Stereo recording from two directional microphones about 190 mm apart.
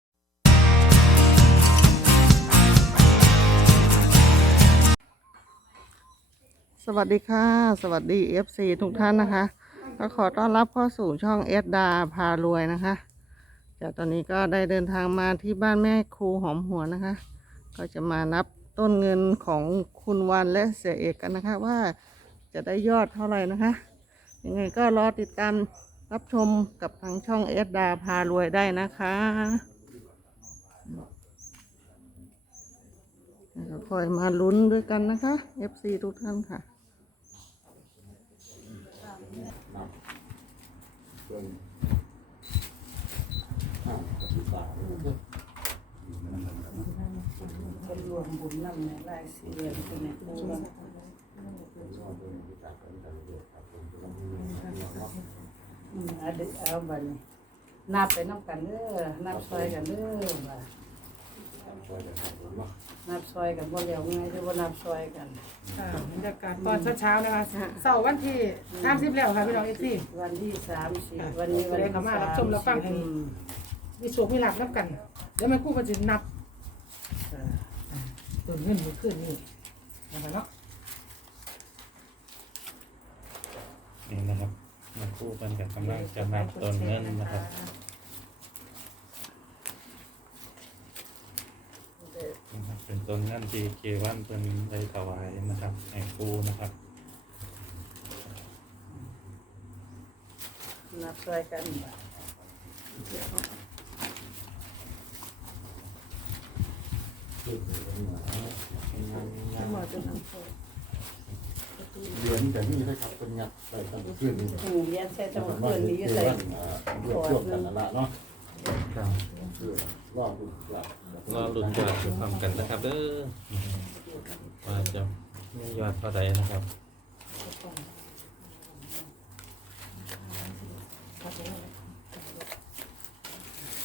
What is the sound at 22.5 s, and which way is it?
Speech, 10° right (ahead or behind).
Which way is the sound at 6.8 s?
15° right (ahead or behind).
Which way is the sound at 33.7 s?
20° left (ahead or behind).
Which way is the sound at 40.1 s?
10° left (ahead or behind).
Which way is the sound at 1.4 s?
Centre (ahead or behind).